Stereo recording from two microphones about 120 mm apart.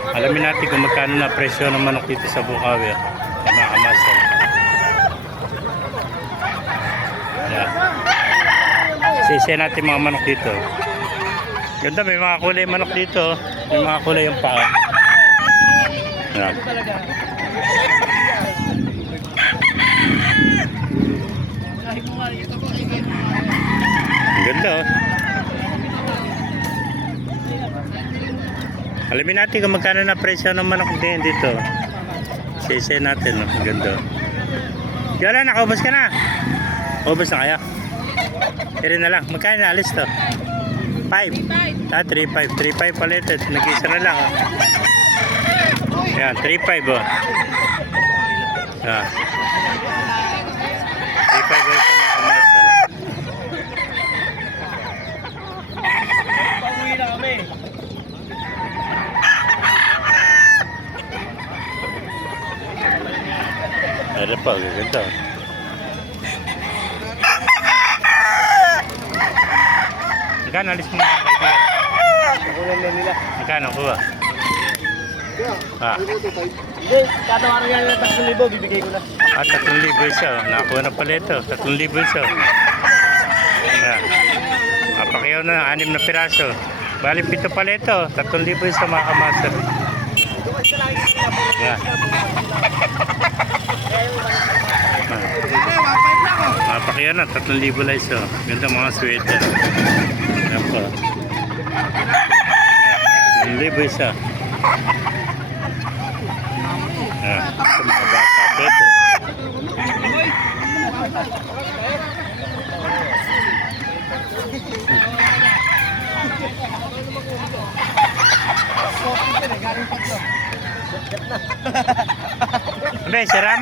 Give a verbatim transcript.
Alamin natin kung magkano na presyo ng manok dito sa Bukawi. Yan mga kamaster. Yan. Sisiya natin mga manok dito. Ganda, may mga kulay manok dito. May mga kulay yung paa. Yan. Ganda oh. Alamin natin kung magkano na presyo ng manok din dito. Sisiya natin oh. Ganda. Yala, nakaubos ka na. Ubos na kaya. Pero na lang. Magkano na alis to? five. Ah, three five. three five palited. Nag-isa na lang oh. Yan, three five oh. Yan. three five oh ito mga kamaster. Pauwi na kami. Ada pa, ganda. Magkano alis mo mga kaibigan? Nakuha na nila. Magkano kuha? Ah. Hindi, katawaran nga nila tatlong libo, bibigay ko na. Ah, tatlong libo isa. Nakakuha na pala ito. tatlong libo isa. Yan. Papakiyaw na, anim na piraso. Bali, pito pala ito. tatlong libo isa mga kamaster. Yan. Papakiyaw na, tatlong libo lang isa. Ganda mga sweater. Yan po. tatlong libo isa. Ah, ito mga bata dito. Be, sira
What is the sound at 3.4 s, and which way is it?
Chicken, 55° right (ahead or behind).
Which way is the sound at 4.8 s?
50° right (ahead or behind).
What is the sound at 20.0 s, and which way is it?
Chicken, 60° left (ahead or behind).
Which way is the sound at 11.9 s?
35° left (ahead or behind).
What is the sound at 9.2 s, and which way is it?
Speech, centre (ahead or behind).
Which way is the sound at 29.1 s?
35° left (ahead or behind).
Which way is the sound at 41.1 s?
35° left (ahead or behind).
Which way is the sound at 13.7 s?
45° left (ahead or behind).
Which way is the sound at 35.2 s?
25° left (ahead or behind).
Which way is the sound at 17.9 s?
25° left (ahead or behind).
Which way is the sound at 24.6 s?
35° left (ahead or behind).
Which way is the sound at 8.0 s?
5° right (ahead or behind).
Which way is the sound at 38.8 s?
35° left (ahead or behind).